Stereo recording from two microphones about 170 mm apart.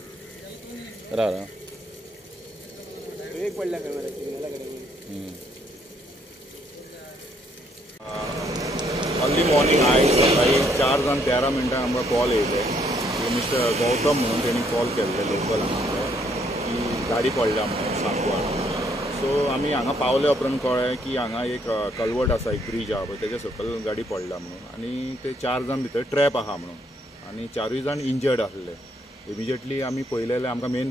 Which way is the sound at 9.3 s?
35° right (ahead or behind).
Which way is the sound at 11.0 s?
15° left (ahead or behind).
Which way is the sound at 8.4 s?
20° right (ahead or behind).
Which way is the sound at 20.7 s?
15° left (ahead or behind).